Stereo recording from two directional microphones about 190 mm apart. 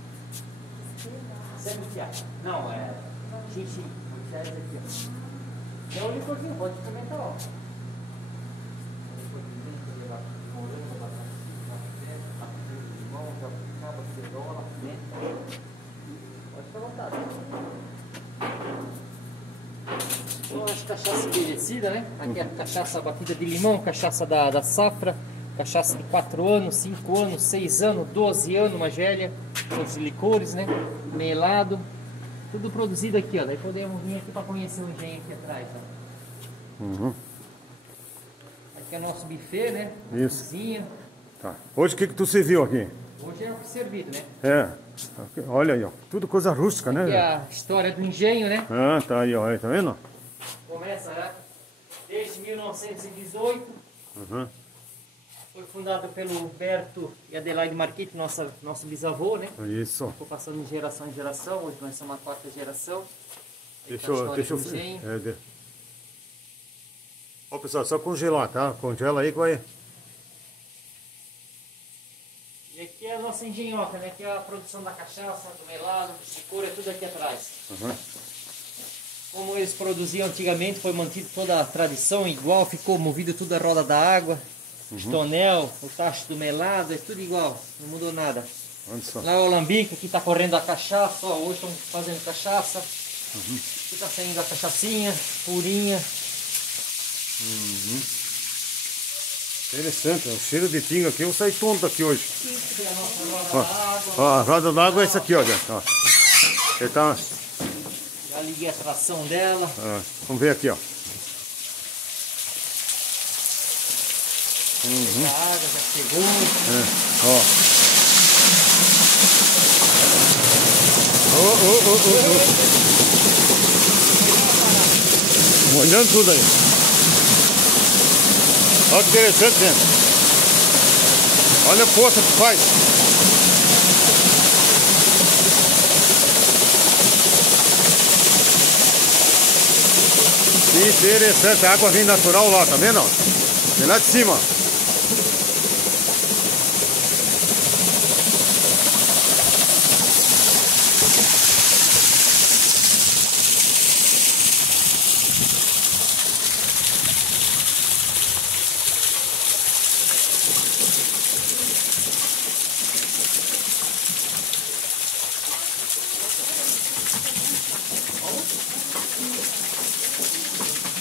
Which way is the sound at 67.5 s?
5° right (ahead or behind).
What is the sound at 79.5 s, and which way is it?
Speech, 40° right (ahead or behind).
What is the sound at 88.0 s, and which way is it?
Speech, 45° right (ahead or behind).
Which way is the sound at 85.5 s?
40° right (ahead or behind).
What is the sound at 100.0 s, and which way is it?
Frying, 5° left (ahead or behind).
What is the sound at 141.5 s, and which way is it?
Speech, centre (ahead or behind).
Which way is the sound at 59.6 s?
Centre (ahead or behind).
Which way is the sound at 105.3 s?
5° right (ahead or behind).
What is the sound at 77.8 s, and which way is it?
Speech, 10° right (ahead or behind).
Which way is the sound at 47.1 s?
50° right (ahead or behind).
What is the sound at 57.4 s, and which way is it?
Speech, 50° right (ahead or behind).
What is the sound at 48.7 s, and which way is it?
Speech, 5° left (ahead or behind).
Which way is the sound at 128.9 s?
Centre (ahead or behind).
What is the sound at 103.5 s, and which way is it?
Frying, centre (ahead or behind).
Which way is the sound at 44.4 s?
10° left (ahead or behind).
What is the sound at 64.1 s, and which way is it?
Speech, 5° right (ahead or behind).